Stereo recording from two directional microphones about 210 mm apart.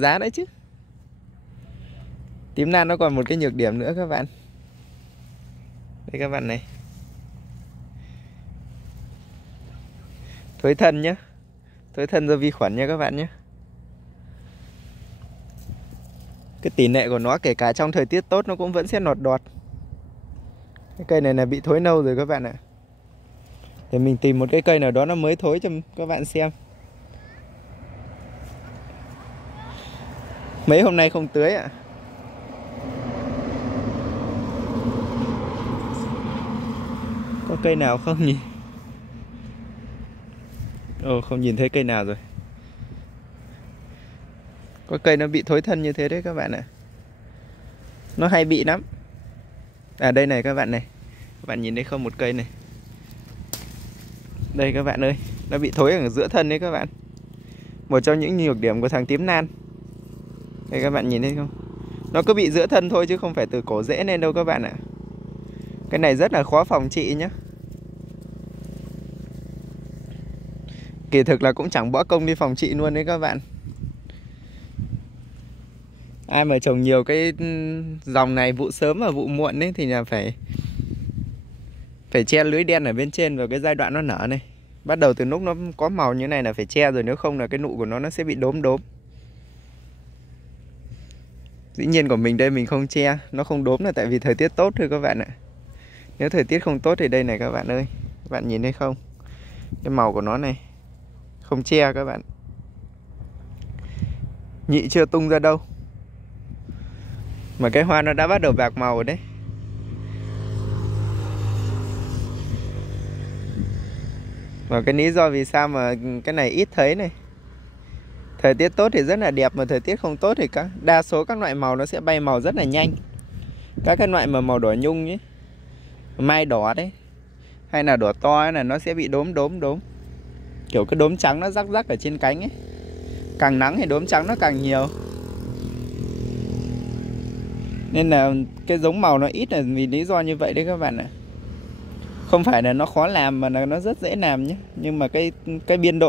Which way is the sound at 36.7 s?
20° left (ahead or behind).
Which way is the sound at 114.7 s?
10° left (ahead or behind).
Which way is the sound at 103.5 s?
5° left (ahead or behind).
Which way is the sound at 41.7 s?
30° left (ahead or behind).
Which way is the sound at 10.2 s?
10° left (ahead or behind).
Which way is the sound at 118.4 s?
10° left (ahead or behind).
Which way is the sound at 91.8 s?
15° left (ahead or behind).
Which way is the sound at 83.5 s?
30° left (ahead or behind).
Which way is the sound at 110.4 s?
20° right (ahead or behind).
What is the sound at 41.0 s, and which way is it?
Speech, 30° left (ahead or behind).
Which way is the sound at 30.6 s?
30° left (ahead or behind).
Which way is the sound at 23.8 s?
30° left (ahead or behind).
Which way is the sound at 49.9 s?
20° left (ahead or behind).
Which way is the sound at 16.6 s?
35° left (ahead or behind).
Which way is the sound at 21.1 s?
15° left (ahead or behind).